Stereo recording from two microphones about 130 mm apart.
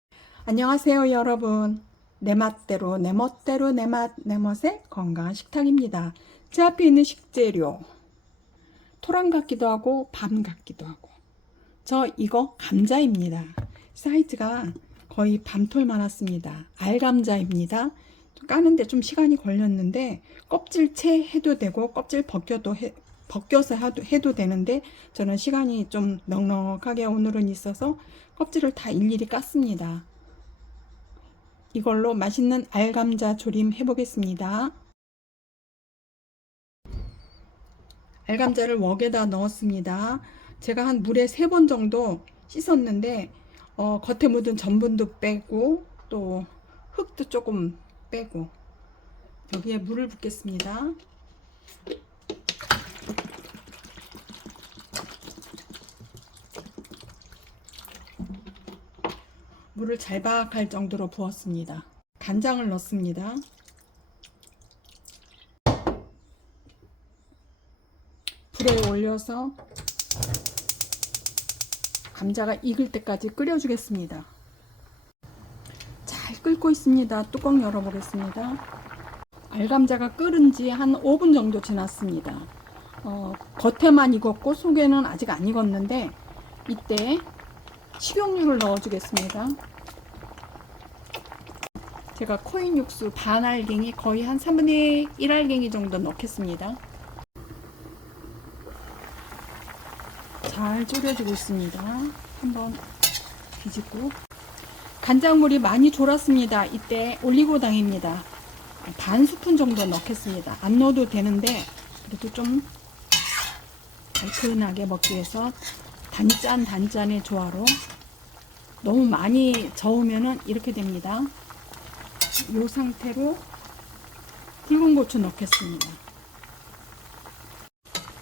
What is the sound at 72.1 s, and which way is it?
Speech, 30° left (ahead or behind).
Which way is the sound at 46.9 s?
65° left (ahead or behind).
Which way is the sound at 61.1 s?
40° left (ahead or behind).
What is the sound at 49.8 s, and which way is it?
Speech, 90° left.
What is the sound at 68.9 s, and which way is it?
Speech, 40° left (ahead or behind).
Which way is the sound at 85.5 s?
30° left (ahead or behind).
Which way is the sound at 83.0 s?
35° left (ahead or behind).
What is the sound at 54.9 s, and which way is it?
Water, 20° left (ahead or behind).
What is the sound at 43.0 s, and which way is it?
Speech, 90° left.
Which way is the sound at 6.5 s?
60° left (ahead or behind).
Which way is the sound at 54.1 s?
60° left (ahead or behind).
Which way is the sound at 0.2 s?
30° left (ahead or behind).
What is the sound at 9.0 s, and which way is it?
Speech, 45° left (ahead or behind).